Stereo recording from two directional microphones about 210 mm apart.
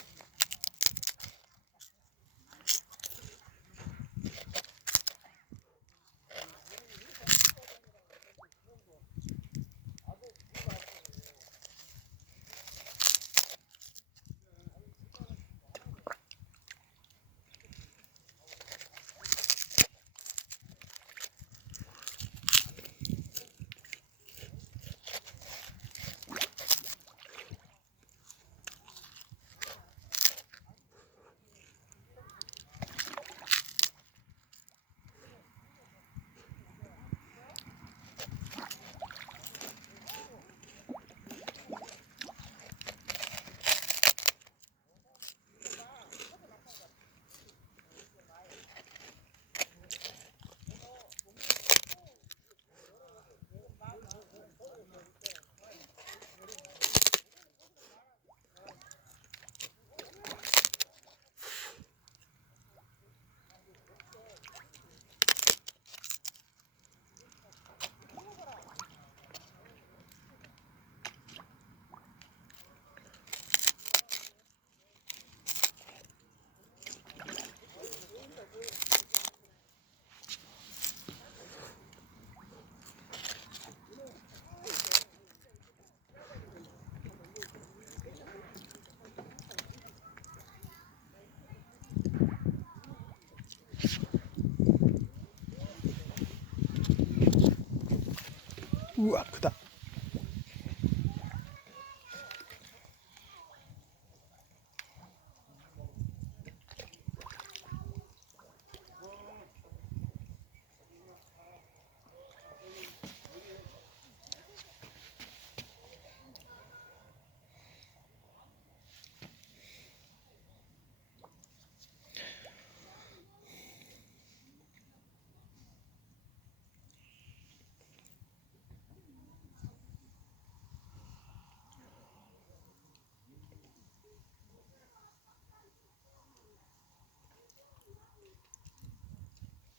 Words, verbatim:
우와 크다.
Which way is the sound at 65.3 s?
15° left (ahead or behind).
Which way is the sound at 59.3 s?
15° left (ahead or behind).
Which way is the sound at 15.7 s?
10° left (ahead or behind).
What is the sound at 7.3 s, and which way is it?
Crunch, 10° left (ahead or behind).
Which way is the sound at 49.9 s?
Centre (ahead or behind).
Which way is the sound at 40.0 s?
5° left (ahead or behind).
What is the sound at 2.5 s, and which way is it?
Crunch, centre (ahead or behind).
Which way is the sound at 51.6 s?
15° left (ahead or behind).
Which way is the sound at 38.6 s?
5° left (ahead or behind).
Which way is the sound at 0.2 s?
Centre (ahead or behind).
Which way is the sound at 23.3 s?
5° left (ahead or behind).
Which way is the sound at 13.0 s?
5° left (ahead or behind).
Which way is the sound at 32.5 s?
10° left (ahead or behind).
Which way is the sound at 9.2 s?
10° left (ahead or behind).